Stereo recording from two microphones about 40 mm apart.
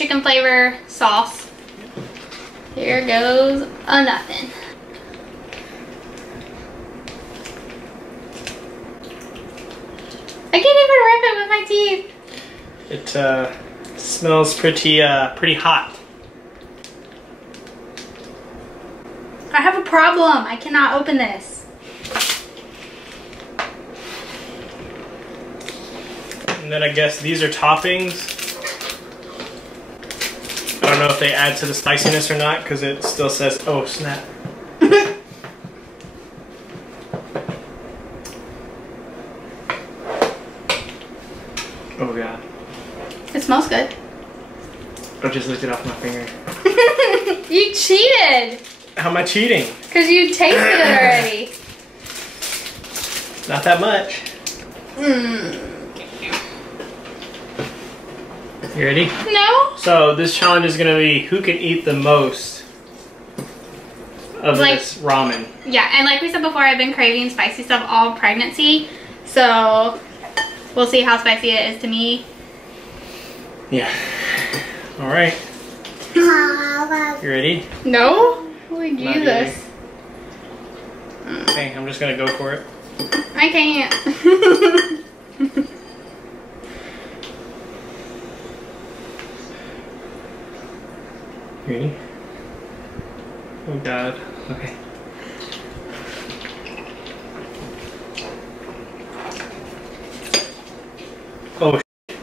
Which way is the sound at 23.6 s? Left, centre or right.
Centre.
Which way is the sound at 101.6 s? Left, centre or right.
Centre.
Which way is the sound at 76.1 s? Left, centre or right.
Centre.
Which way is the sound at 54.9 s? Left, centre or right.
Centre.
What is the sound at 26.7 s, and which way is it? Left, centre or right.
Speech, centre.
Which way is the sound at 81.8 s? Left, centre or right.
Centre.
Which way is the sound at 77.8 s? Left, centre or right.
Centre.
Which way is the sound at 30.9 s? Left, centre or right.
Centre.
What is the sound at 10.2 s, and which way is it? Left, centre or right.
A child's voice, centre.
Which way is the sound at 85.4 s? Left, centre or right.
Centre.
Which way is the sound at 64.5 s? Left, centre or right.
Centre.